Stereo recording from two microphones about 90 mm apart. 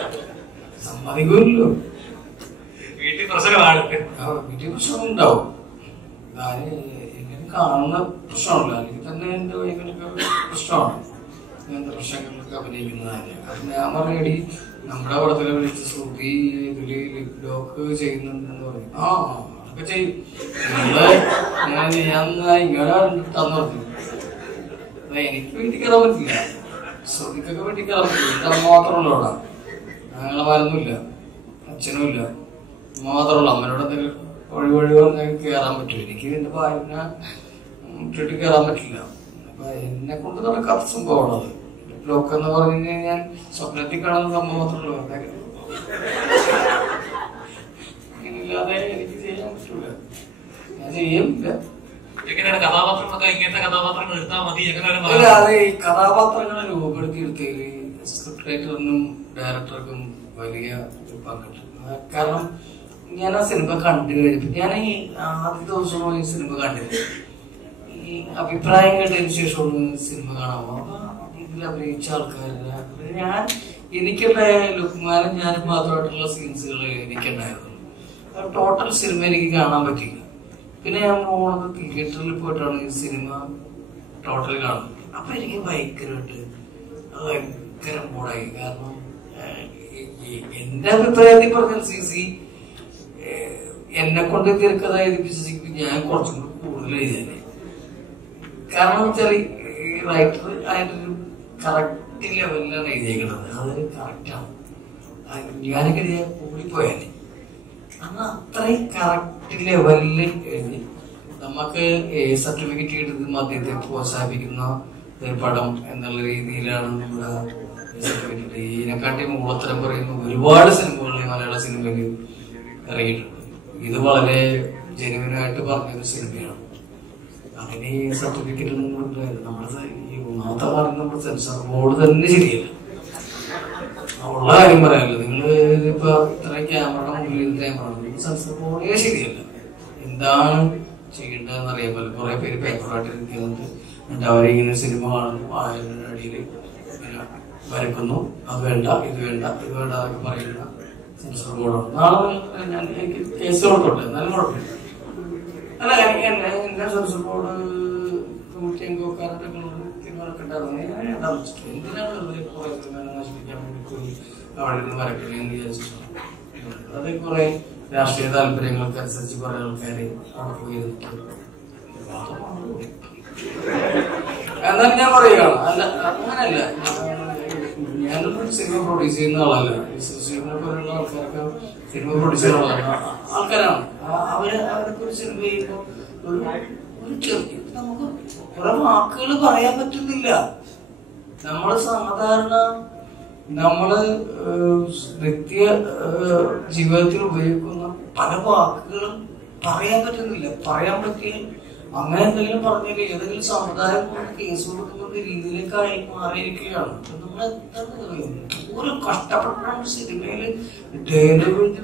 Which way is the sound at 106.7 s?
15° right (ahead or behind).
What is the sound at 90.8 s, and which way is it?
Speech, 15° right (ahead or behind).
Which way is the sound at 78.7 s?
15° right (ahead or behind).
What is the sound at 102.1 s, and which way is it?
Speech, 15° right (ahead or behind).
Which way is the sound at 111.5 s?
15° right (ahead or behind).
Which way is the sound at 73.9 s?
15° right (ahead or behind).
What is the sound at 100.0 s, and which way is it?
Speech, 15° right (ahead or behind).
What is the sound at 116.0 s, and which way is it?
Speech, 15° right (ahead or behind).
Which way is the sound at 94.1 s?
15° right (ahead or behind).